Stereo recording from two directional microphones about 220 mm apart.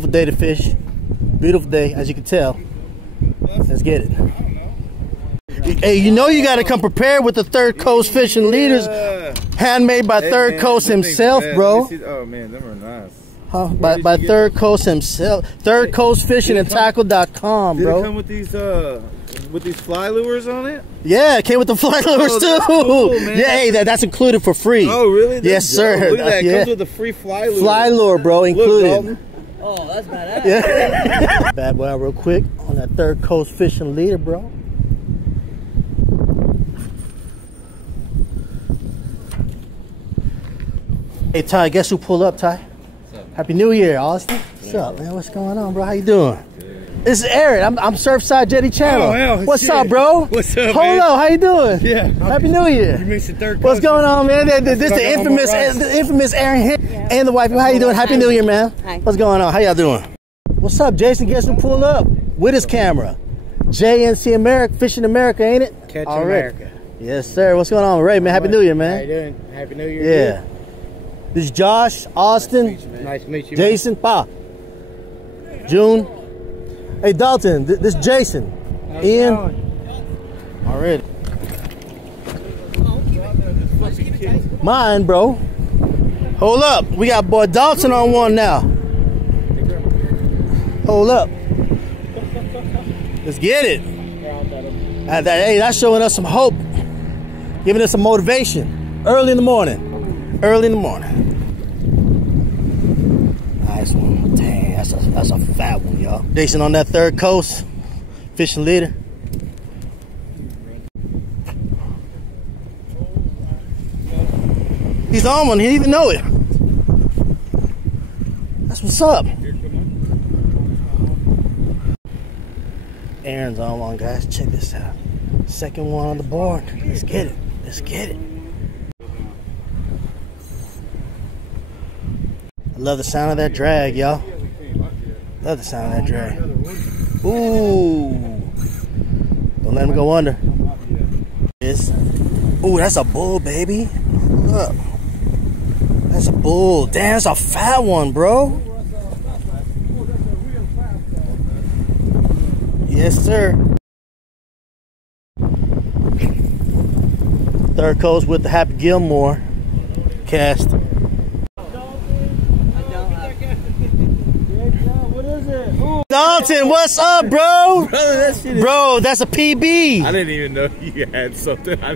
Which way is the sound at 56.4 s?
Centre (ahead or behind).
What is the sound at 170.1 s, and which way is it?
Speech, 70° right (ahead or behind).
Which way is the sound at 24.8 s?
15° left (ahead or behind).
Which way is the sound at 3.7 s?
10° right (ahead or behind).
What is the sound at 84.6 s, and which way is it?
Speech, 15° left (ahead or behind).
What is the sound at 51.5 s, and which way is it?
Speech, 20° right (ahead or behind).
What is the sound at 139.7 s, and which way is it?
Speech, 5° right (ahead or behind).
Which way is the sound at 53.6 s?
Centre (ahead or behind).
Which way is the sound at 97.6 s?
5° right (ahead or behind).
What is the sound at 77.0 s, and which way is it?
Speech, 10° left (ahead or behind).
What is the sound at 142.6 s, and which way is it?
Speech, 10° right (ahead or behind).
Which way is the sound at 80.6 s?
5° left (ahead or behind).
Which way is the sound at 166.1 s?
5° right (ahead or behind).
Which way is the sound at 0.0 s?
5° right (ahead or behind).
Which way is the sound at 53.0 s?
40° left (ahead or behind).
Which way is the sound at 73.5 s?
10° right (ahead or behind).